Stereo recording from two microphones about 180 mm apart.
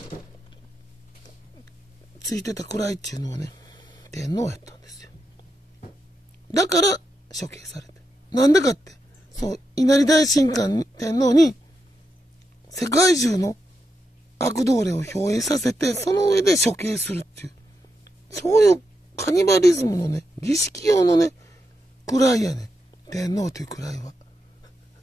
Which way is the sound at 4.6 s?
20° left (ahead or behind).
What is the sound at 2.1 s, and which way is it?
Speech, 20° left (ahead or behind).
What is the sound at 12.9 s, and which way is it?
Speech, 20° left (ahead or behind).